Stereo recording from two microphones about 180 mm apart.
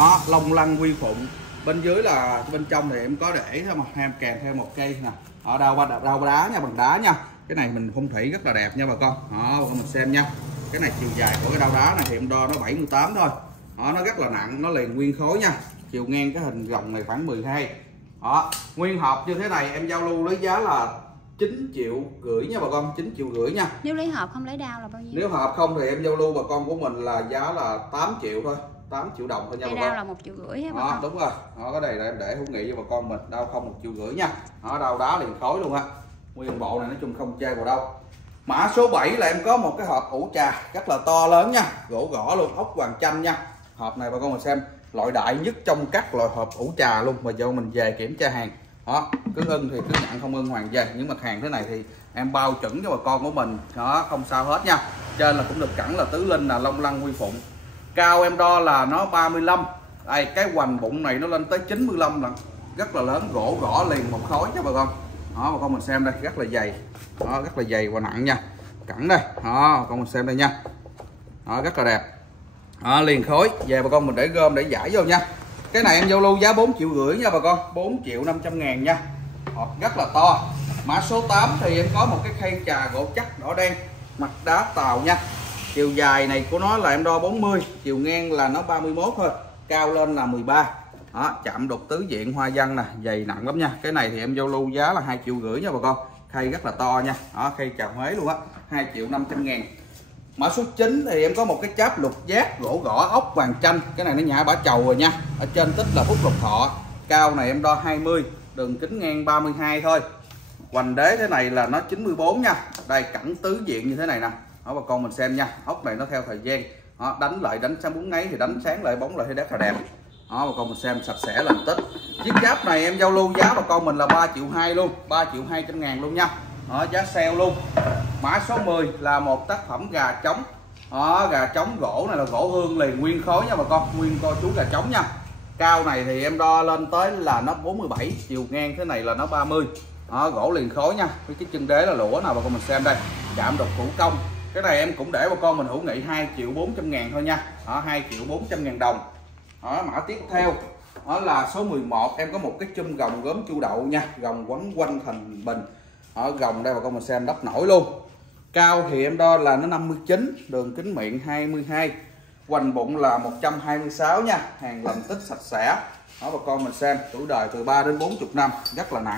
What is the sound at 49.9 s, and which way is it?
Speech, 5° left (ahead or behind).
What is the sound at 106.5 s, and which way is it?
A man's voice, 25° left (ahead or behind).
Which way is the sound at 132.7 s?
10° left (ahead or behind).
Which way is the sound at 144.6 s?
10° left (ahead or behind).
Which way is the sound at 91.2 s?
10° left (ahead or behind).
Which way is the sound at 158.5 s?
30° left (ahead or behind).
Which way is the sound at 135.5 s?
10° left (ahead or behind).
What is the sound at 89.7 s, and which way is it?
A man's voice, 40° left (ahead or behind).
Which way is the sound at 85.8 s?
10° left (ahead or behind).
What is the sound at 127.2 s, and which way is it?
Speech, 5° left (ahead or behind).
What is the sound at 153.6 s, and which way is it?
Speech, 25° left (ahead or behind).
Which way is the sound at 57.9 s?
10° left (ahead or behind).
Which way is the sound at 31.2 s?
25° left (ahead or behind).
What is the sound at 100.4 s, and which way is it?
A man's voice, 20° left (ahead or behind).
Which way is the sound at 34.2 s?
5° left (ahead or behind).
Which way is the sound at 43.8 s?
20° left (ahead or behind).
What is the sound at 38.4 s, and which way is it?
A man's voice, 10° left (ahead or behind).